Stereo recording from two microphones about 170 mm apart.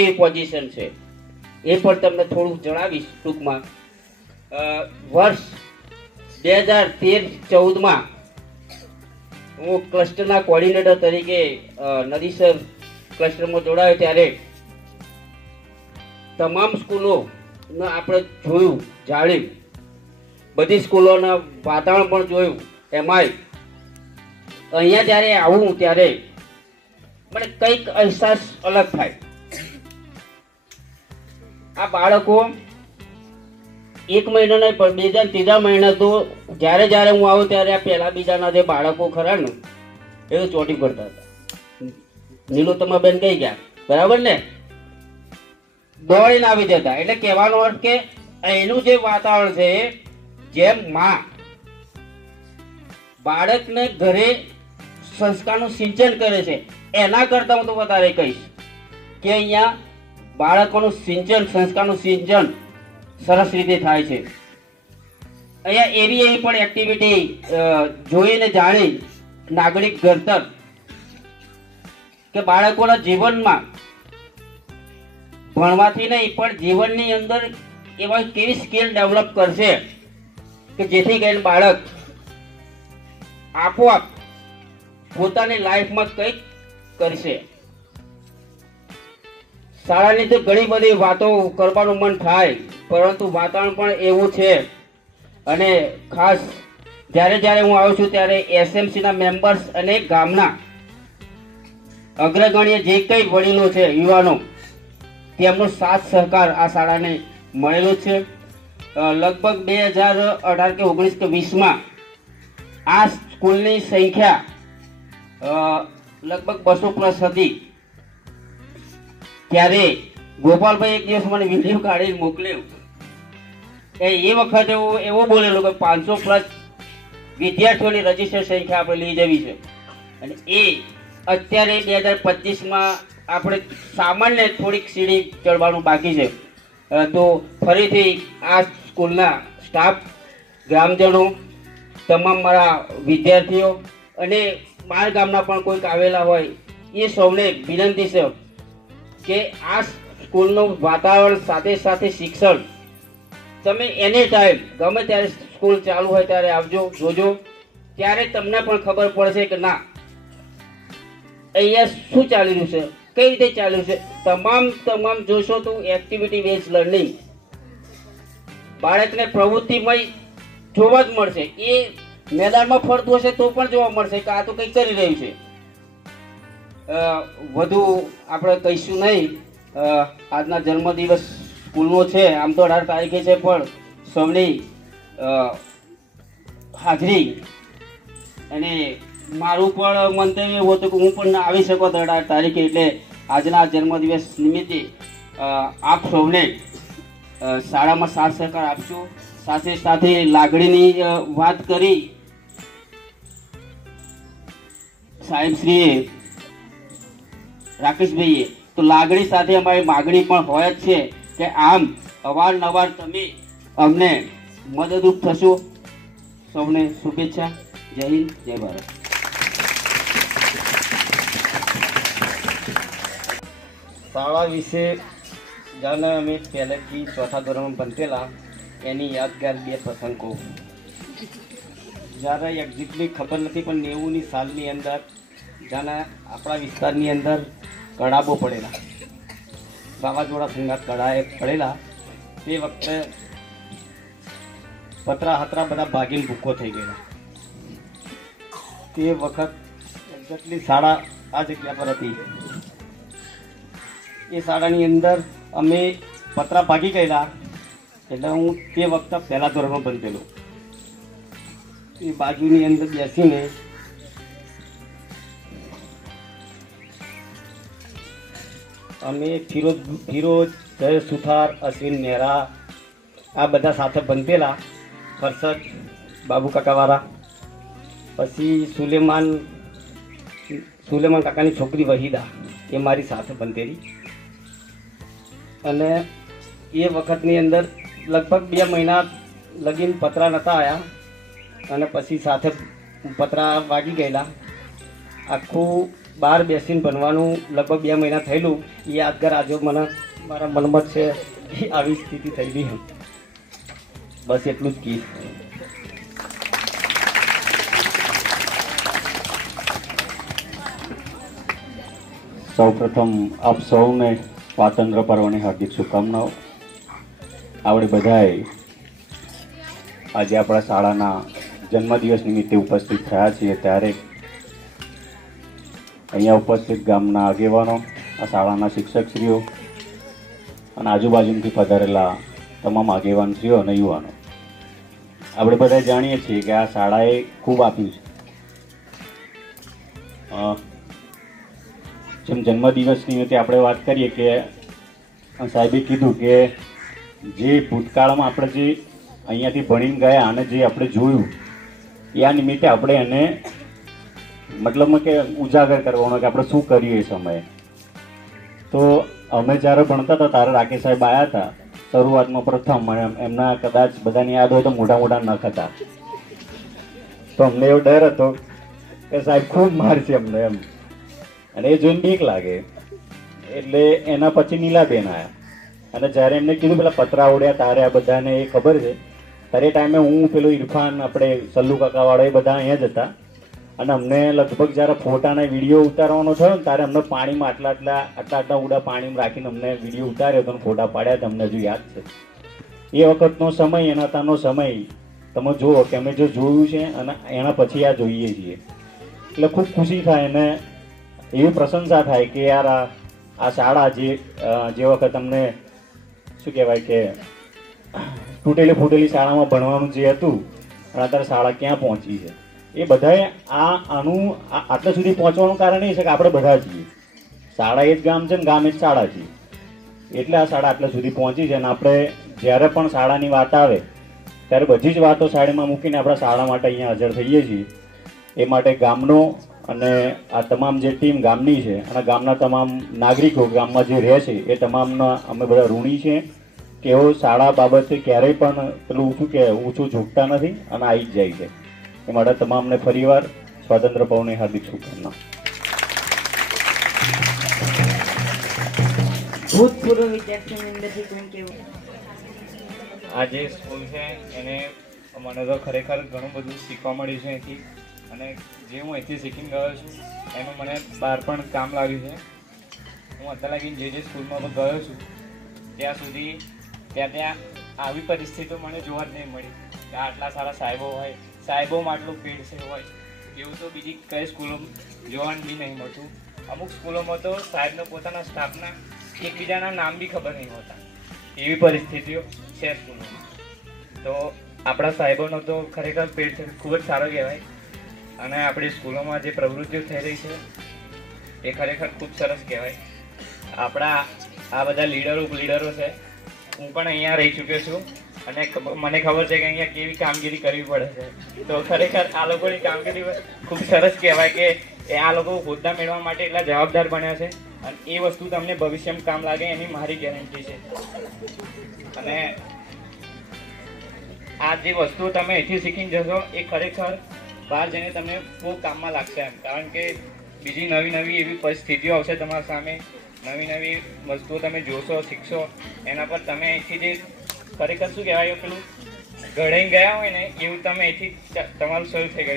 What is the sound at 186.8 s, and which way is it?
Speech, 15° right (ahead or behind).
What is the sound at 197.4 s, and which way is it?
Speech, 20° right (ahead or behind).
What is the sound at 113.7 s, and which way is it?
Speech, 25° right (ahead or behind).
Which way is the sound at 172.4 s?
25° right (ahead or behind).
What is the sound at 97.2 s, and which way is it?
A man's voice, 30° right (ahead or behind).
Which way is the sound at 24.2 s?
Centre (ahead or behind).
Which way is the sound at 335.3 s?
Centre (ahead or behind).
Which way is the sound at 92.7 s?
Centre (ahead or behind).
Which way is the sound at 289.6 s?
25° right (ahead or behind).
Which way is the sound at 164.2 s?
25° right (ahead or behind).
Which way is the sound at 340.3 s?
Centre (ahead or behind).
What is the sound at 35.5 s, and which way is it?
Speech, 30° right (ahead or behind).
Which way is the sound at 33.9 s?
Centre (ahead or behind).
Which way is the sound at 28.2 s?
45° right (ahead or behind).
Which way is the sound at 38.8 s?
Centre (ahead or behind).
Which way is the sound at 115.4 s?
Centre (ahead or behind).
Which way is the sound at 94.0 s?
30° right (ahead or behind).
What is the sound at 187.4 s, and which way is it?
Music, centre (ahead or behind).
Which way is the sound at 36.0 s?
Centre (ahead or behind).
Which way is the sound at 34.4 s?
30° right (ahead or behind).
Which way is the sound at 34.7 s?
10° right (ahead or behind).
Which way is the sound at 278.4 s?
Centre (ahead or behind).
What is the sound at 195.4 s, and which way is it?
Speech, 15° right (ahead or behind).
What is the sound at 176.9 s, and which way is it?
Speech, 25° right (ahead or behind).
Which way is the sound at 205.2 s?
20° right (ahead or behind).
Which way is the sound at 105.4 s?
25° right (ahead or behind).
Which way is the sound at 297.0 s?
25° right (ahead or behind).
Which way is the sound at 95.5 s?
25° right (ahead or behind).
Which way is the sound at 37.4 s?
30° right (ahead or behind).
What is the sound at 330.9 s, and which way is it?
Speech, centre (ahead or behind).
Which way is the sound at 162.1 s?
25° right (ahead or behind).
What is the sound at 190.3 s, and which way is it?
Speech, 15° right (ahead or behind).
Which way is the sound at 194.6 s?
Centre (ahead or behind).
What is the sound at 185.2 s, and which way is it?
Cricket, 10° right (ahead or behind).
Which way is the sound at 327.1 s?
10° right (ahead or behind).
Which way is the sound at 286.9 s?
30° right (ahead or behind).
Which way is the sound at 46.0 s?
25° right (ahead or behind).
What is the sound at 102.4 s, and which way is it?
Speech, 25° right (ahead or behind).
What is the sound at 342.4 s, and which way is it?
Speech, centre (ahead or behind).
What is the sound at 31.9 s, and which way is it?
Speech, 20° right (ahead or behind).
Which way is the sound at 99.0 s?
30° right (ahead or behind).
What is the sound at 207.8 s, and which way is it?
Speech, 15° right (ahead or behind).